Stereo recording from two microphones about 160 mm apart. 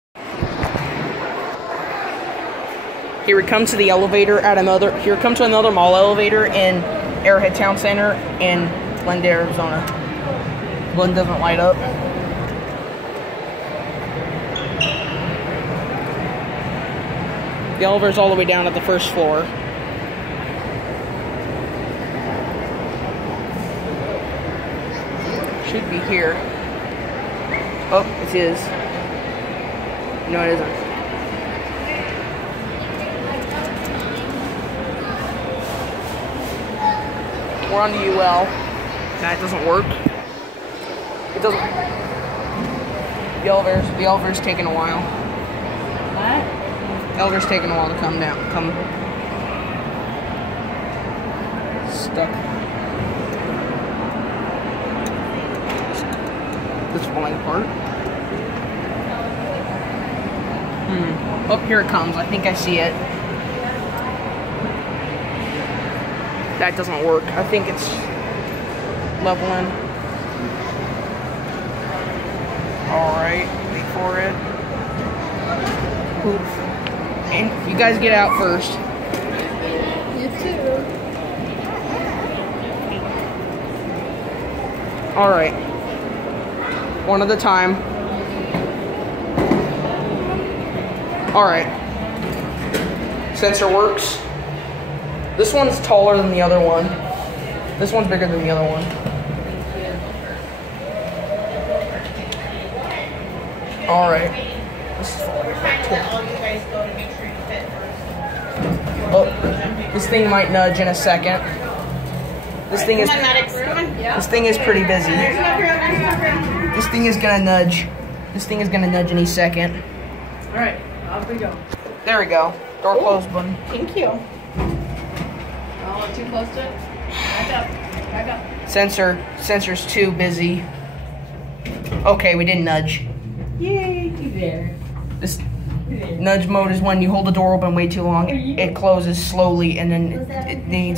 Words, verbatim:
Here we come to the elevator at another. Here we come to another mall elevator in Arrowhead Town Center in Glendale, Arizona. One doesn't light up. The elevator's all the way down at the first floor. Should be here. Oh, it is. No, it isn't. We're on the U L. That doesn't work. It doesn't. The elevator's, the elevator's taking a while. What? The elevator's taking a while to come down. Come. Stuck. This falling apart. Hmm. Oh, here it comes. I think I see it. That doesn't work. I think it's leveling. Alright, wait for it. Oof. And you guys get out first. You too. Alright. One at a time. Alright. Sensor works. This one's taller than the other one. This one's bigger than the other one. Alright. This is oh, this thing might nudge in a second. This thing is This thing is pretty busy. This thing is gonna nudge. This thing is gonna nudge any second. Alright, off we go. There we go. Door close button. Thank you. Oh, too close to it? Back up. Back up. Sensor. Sensor's too busy. Okay, we didn't nudge. Yay, you there. This nudge mode is when you hold the door open way too long. It closes slowly and then it, it needs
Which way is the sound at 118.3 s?
20° right (ahead or behind).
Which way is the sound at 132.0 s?
20° right (ahead or behind).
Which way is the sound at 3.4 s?
15° right (ahead or behind).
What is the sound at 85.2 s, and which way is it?
Speech, 15° left (ahead or behind).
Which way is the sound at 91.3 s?
20° left (ahead or behind).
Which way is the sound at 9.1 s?
10° left (ahead or behind).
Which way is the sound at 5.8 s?
5° right (ahead or behind).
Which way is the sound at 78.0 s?
30° right (ahead or behind).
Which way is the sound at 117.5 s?
20° right (ahead or behind).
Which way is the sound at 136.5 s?
20° right (ahead or behind).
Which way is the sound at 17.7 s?
30° right (ahead or behind).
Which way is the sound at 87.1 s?
30° left (ahead or behind).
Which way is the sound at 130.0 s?
10° right (ahead or behind).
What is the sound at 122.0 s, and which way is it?
Speech, 15° right (ahead or behind).